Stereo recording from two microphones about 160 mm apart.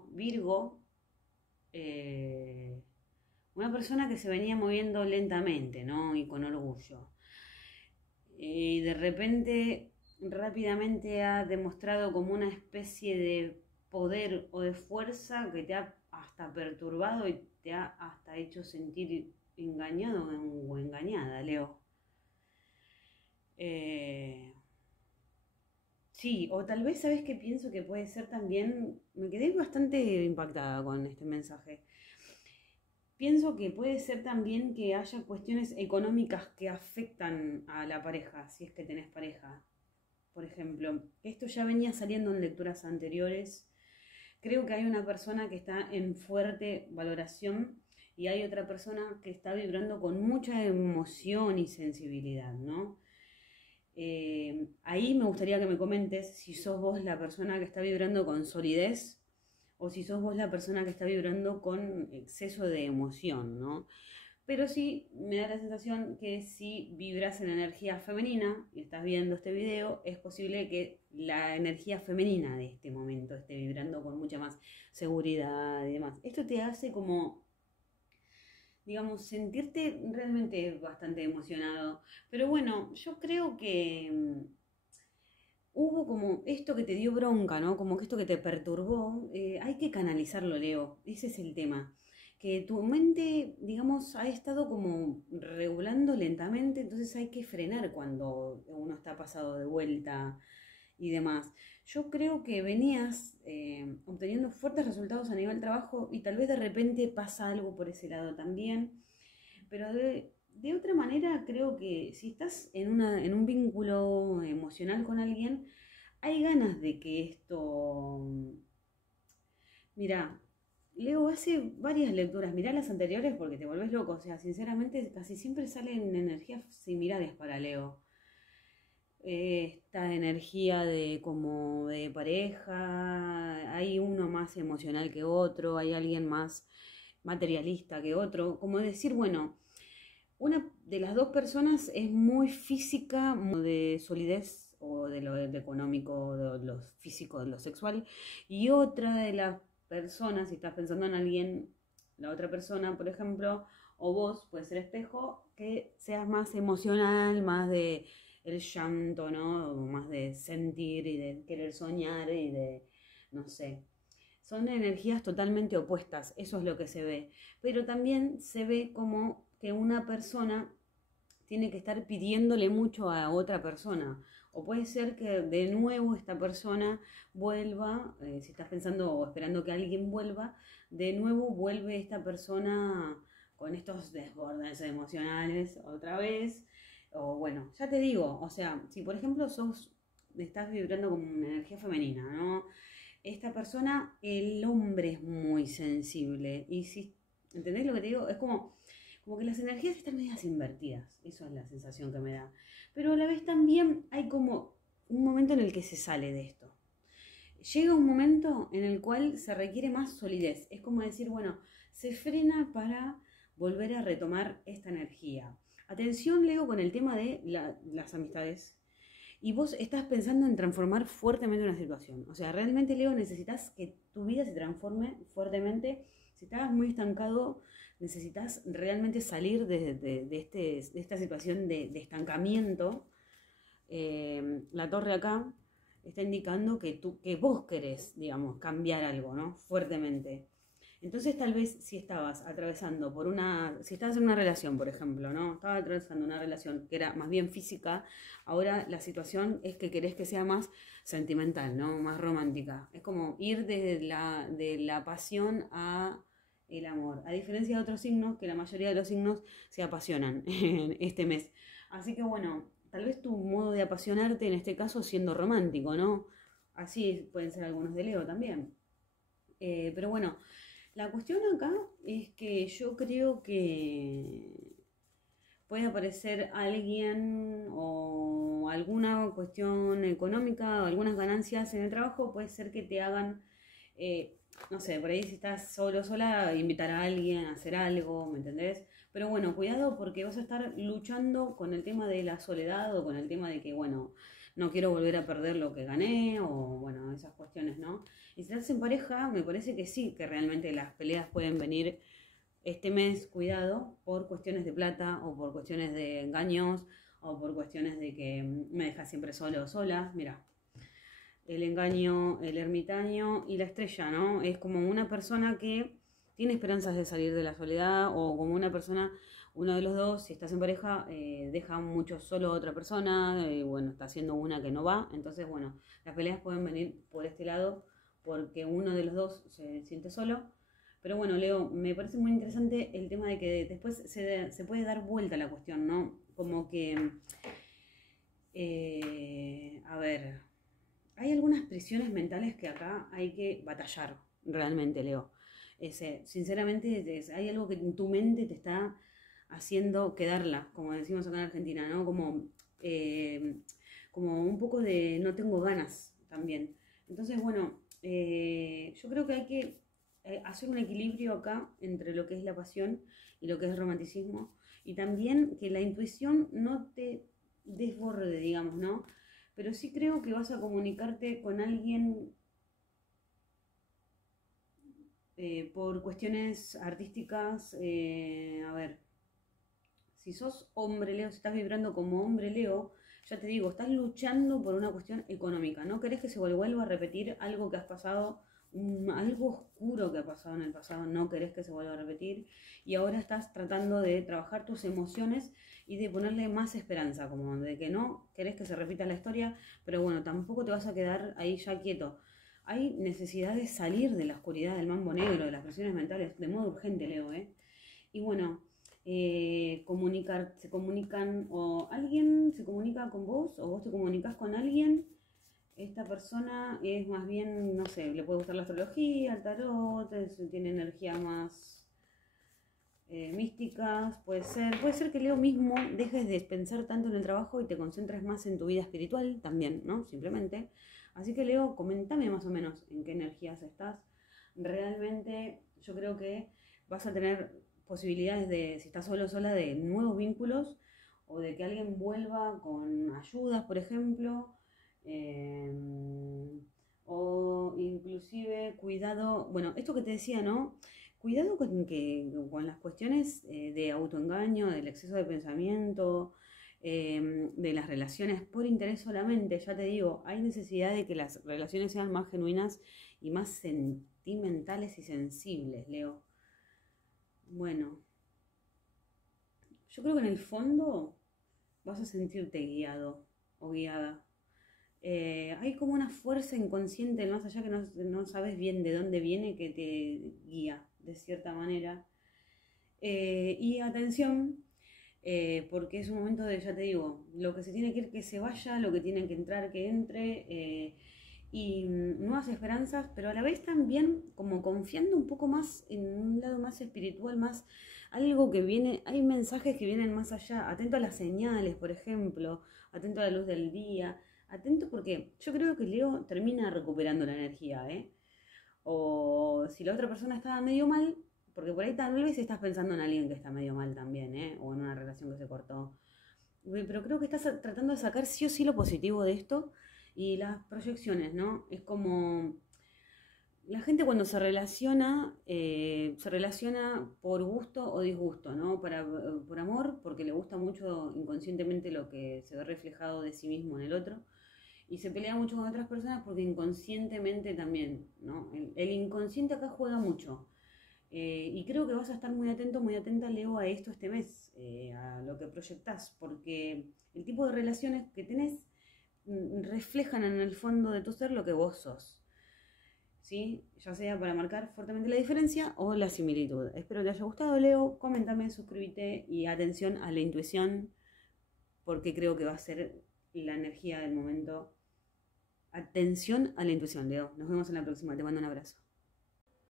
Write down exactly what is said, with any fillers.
Virgo, eh, una persona que se venía moviendo lentamente, ¿no? Y con orgullo. Y de repente, rápidamente ha demostrado como una especie de poder o de fuerza que te ha hasta perturbado y te ha hasta hecho sentir engañado o engañada, Leo. Eh, sí, o tal vez, ¿sabes qué pienso que puede ser también? Me quedé bastante impactada con este mensaje. Pienso que puede ser también que haya cuestiones económicas que afectan a la pareja, si es que tenés pareja. Por ejemplo, esto ya venía saliendo en lecturas anteriores. Creo que hay una persona que está en fuerte valoración y hay otra persona que está vibrando con mucha emoción y sensibilidad, ¿no? Eh, ahí me gustaría que me comentes si sos vos la persona que está vibrando con solidez o si sos vos la persona que está vibrando con exceso de emoción, ¿no? Pero sí me da la sensación que si vibras en energía femenina y estás viendo este video, es posible que la energía femenina de este momento esté vibrando con mucha más seguridad y demás. Esto te hace como, digamos, sentirte realmente bastante emocionado. Pero bueno, yo creo que um, hubo como esto que te dio bronca, ¿no? Como que esto que te perturbó, eh, hay que canalizarlo, Leo. Ese es el tema. Que tu mente, digamos, ha estado como regulando lentamente, entonces hay que frenar cuando uno está pasado de vuelta y demás. Yo creo que venías eh, obteniendo fuertes resultados a nivel trabajo y tal vez de repente pasa algo por ese lado también, pero de, de otra manera creo que si estás en, una, en un vínculo emocional con alguien, hay ganas de que esto... Mira, Leo, hace varias lecturas, mirá las anteriores porque te volvés loco, o sea, sinceramente casi siempre salen energías similares para Leo. Esta energía de como de pareja, hay uno más emocional que otro, hay alguien más materialista que otro, como decir, bueno, una de las dos personas es muy física, muy de solidez o de lo de económico, de lo físico, de lo sexual, y otra de las personas, si estás pensando en alguien, la otra persona, por ejemplo, o vos, puede ser espejo, que seas más emocional, más de el llanto, ¿no? Más de sentir y de querer soñar y de, no sé. Son energías totalmente opuestas, eso es lo que se ve. Pero también se ve como que una persona tiene que estar pidiéndole mucho a otra persona. O puede ser que de nuevo esta persona vuelva, eh, si estás pensando o esperando que alguien vuelva, de nuevo vuelve esta persona con estos desbordes emocionales otra vez. O bueno, ya te digo, o sea, si por ejemplo sos, estás vibrando con una energía femenina, ¿no? Esta persona, el hombre es muy sensible. Y si, ¿entendés lo que te digo? Es como... Como que las energías están medias invertidas, eso es la sensación que me da. Pero a la vez también hay como un momento en el que se sale de esto. Llega un momento en el cual se requiere más solidez. Es como decir, bueno, se frena para volver a retomar esta energía. Atención, Leo, con el tema de la, las amistades. Y vos estás pensando en transformar fuertemente una situación. O sea, realmente, Leo, necesitas que tu vida se transforme fuertemente. Si estabas muy estancado, necesitas realmente salir de, de, de, este, de esta situación de, de estancamiento. Eh, la torre acá está indicando que, tú, que vos querés, digamos, cambiar algo, ¿no? Fuertemente. Entonces, tal vez si estabas atravesando por una... Si estabas en una relación, por ejemplo, ¿no? Estabas atravesando una relación que era más bien física, ahora la situación es que querés que sea más sentimental, ¿no? Más romántica. Es como ir de la, de la pasión a... el amor, a diferencia de otros signos, que la mayoría de los signos se apasionan en este mes. Así que bueno, tal vez tu modo de apasionarte, en este caso, siendo romántico, ¿no? Así pueden ser algunos de Leo también. Eh, pero bueno, la cuestión acá es que yo creo que puede aparecer alguien o alguna cuestión económica o algunas ganancias en el trabajo, puede ser que te hagan... Eh, no sé, por ahí si estás solo, sola, invitar a alguien a hacer algo, ¿me entendés? Pero bueno, cuidado porque vas a estar luchando con el tema de la soledad o con el tema de que, bueno, no quiero volver a perder lo que gané o, bueno, esas cuestiones, ¿no? Y si estás en pareja, me parece que sí, que realmente las peleas pueden venir este mes, cuidado, por cuestiones de plata o por cuestiones de engaños o por cuestiones de que me dejas siempre solo o sola. Mira, el engaño, el ermitaño y la estrella, ¿no? Es como una persona que tiene esperanzas de salir de la soledad, o como una persona, uno de los dos, si estás en pareja, eh, deja mucho solo a otra persona, y eh, bueno, está haciendo una que no va. Entonces, bueno, las peleas pueden venir por este lado, porque uno de los dos se siente solo. Pero bueno, Leo, me parece muy interesante el tema de que después se, se puede dar vuelta la cuestión, ¿no? Como que, eh, a ver, hay algunas presiones mentales que acá hay que batallar, realmente, Leo. Ese, sinceramente, es, hay algo que en tu mente te está haciendo quedarla, como decimos acá en Argentina, ¿no? Como, eh, como un poco de no tengo ganas también. Entonces, bueno, eh, yo creo que hay que eh, hacer un equilibrio acá entre lo que es la pasión y lo que es el romanticismo. Y también que la intuición no te desborde, digamos, ¿no? Pero sí creo que vas a comunicarte con alguien Eh, por cuestiones artísticas. eh, a ver, si sos hombre Leo, si estás vibrando como hombre Leo, ya te digo, estás luchando por una cuestión económica, no querés que se vuelva a repetir algo que has pasado, un, algo oscuro que ha pasado en el pasado, no querés que se vuelva a repetir, y ahora estás tratando de trabajar tus emociones y de ponerle más esperanza, como de que no querés que se repita la historia, pero bueno, tampoco te vas a quedar ahí ya quieto. Hay necesidad de salir de la oscuridad del mambo negro, de las presiones mentales, de modo urgente, Leo, ¿eh? Y bueno, eh, comunicar, se comunican, o alguien se comunica con vos, o vos te comunicas con alguien. Esta persona es más bien, no sé, le puede gustar la astrología, el tarot, es, tiene energías más eh, místicas, puede ser. Puede ser que Leo mismo dejes de pensar tanto en el trabajo y te concentres más en tu vida espiritual también, ¿no? Simplemente. Así que Leo, comentame más o menos en qué energías estás. Realmente yo creo que vas a tener posibilidades de, si estás solo o sola, de nuevos vínculos, o de que alguien vuelva con ayudas, por ejemplo, eh, o inclusive cuidado, bueno, esto que te decía, ¿no? Cuidado con, que, con las cuestiones eh, de autoengaño, del exceso de pensamiento, Eh, de las relaciones por interés solamente. Ya te digo, hay necesidad de que las relaciones sean más genuinas y más sentimentales y sensibles, Leo. Bueno, yo creo que en el fondo vas a sentirte guiado o guiada. Eh, hay como una fuerza inconsciente más allá que no, no sabes bien de dónde viene, que te guía de cierta manera. Eh, y atención, Eh, porque es un momento de, ya te digo, lo que se tiene que ir que se vaya, lo que tiene que entrar que entre, eh, y nuevas esperanzas, pero a la vez también como confiando un poco más en un lado más espiritual, más algo que viene, hay mensajes que vienen más allá, atento a las señales, por ejemplo, atento a la luz del día, atento porque yo creo que Leo termina recuperando la energía, ¿eh? O si la otra persona estaba medio mal, porque por ahí tal vez estás pensando en alguien que está medio mal también, ¿eh? O en una relación que se cortó. Pero creo que estás tratando de sacar sí o sí lo positivo de esto. Y las proyecciones, ¿no? Es como... La gente cuando se relaciona, eh, se relaciona por gusto o disgusto, ¿no? Para, por amor, porque le gusta mucho inconscientemente lo que se ve reflejado de sí mismo en el otro. Y se pelea mucho con otras personas porque inconscientemente también, ¿no? El, el inconsciente acá juega mucho. Eh, y creo que vas a estar muy atento, muy atenta, Leo, a esto este mes, eh, a lo que proyectás, porque el tipo de relaciones que tenés reflejan en el fondo de tu ser lo que vos sos, ¿sí? Ya sea para marcar fuertemente la diferencia o la similitud. Espero te haya gustado, Leo, coméntame, suscríbete y atención a la intuición, porque creo que va a ser la energía del momento. Atención a la intuición, Leo. Nos vemos en la próxima, te mando un abrazo.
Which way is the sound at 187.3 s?
35° left (ahead or behind).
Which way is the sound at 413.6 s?
55° left (ahead or behind).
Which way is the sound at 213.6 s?
55° left (ahead or behind).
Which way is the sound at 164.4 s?
55° left (ahead or behind).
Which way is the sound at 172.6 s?
35° left (ahead or behind).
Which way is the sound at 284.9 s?
55° left (ahead or behind).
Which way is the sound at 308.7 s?
60° left (ahead or behind).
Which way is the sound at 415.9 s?
50° left (ahead or behind).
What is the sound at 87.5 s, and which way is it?
Speech, 35° left (ahead or behind).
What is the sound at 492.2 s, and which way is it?
A woman's voice, 55° left (ahead or behind).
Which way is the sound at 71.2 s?
60° left (ahead or behind).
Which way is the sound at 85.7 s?
60° left (ahead or behind).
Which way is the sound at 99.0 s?
50° left (ahead or behind).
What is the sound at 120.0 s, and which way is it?
Speech, 60° left (ahead or behind).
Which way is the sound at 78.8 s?
55° left (ahead or behind).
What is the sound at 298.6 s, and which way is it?
Speech, 60° left (ahead or behind).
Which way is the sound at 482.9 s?
55° left (ahead or behind).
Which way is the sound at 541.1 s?
55° left (ahead or behind).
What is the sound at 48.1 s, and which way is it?
Speech, 55° left (ahead or behind).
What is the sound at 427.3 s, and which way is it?
Speech, 55° left (ahead or behind).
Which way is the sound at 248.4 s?
55° left (ahead or behind).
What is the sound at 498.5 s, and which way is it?
A woman's voice, 35° left (ahead or behind).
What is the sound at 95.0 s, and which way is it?
Speech, 55° left (ahead or behind).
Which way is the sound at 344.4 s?
35° left (ahead or behind).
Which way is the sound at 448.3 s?
60° left (ahead or behind).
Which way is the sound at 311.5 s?
50° left (ahead or behind).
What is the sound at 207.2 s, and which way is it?
Speech, 55° left (ahead or behind).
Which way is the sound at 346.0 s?
55° left (ahead or behind).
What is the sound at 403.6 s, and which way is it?
Speech, 55° left (ahead or behind).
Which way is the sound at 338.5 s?
60° left (ahead or behind).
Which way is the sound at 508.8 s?
60° left (ahead or behind).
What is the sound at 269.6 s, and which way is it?
Speech, 55° left (ahead or behind).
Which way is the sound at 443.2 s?
55° left (ahead or behind).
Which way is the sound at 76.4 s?
55° left (ahead or behind).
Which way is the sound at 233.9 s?
25° left (ahead or behind).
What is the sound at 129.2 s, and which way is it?
Speech, 50° left (ahead or behind).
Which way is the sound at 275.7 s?
55° left (ahead or behind).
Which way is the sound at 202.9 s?
55° left (ahead or behind).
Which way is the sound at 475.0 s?
50° left (ahead or behind).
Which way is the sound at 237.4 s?
30° left (ahead or behind).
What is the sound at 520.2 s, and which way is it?
A woman's voice, 60° left (ahead or behind).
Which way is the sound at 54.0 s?
55° left (ahead or behind).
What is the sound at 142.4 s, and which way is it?
Speech, 45° left (ahead or behind).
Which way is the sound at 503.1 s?
55° left (ahead or behind).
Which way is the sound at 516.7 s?
55° left (ahead or behind).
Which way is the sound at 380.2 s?
60° left (ahead or behind).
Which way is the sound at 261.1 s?
45° left (ahead or behind).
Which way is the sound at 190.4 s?
65° left (ahead or behind).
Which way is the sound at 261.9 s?
60° left (ahead or behind).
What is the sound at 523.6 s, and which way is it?
Speech, 55° left (ahead or behind).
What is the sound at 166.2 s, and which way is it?
A woman's voice, 40° left (ahead or behind).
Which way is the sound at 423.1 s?
45° left (ahead or behind).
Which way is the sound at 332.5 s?
55° left (ahead or behind).